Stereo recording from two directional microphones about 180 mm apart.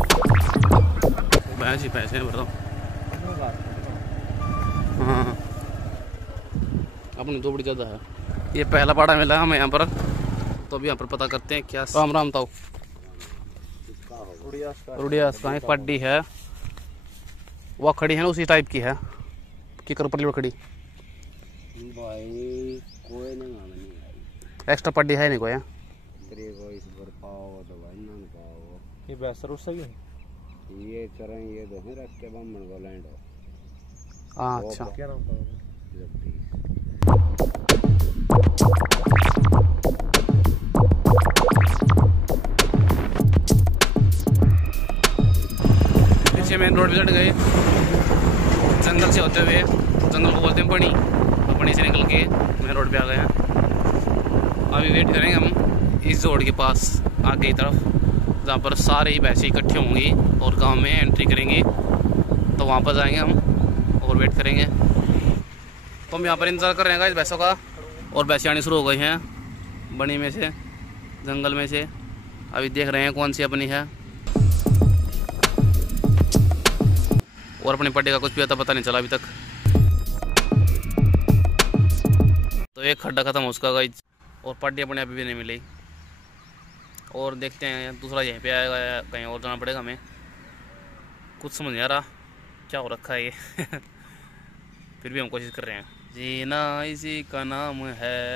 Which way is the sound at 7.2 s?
50° right (ahead or behind).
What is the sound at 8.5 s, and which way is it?
Speech, 10° right (ahead or behind).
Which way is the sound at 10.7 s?
15° left (ahead or behind).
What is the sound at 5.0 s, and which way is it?
Sheep, 20° right (ahead or behind).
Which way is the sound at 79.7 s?
Centre (ahead or behind).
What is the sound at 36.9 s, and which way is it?
Music, centre (ahead or behind).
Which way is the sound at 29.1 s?
35° left (ahead or behind).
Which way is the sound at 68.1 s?
5° left (ahead or behind).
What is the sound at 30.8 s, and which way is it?
Speech, 10° right (ahead or behind).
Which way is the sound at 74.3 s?
Centre (ahead or behind).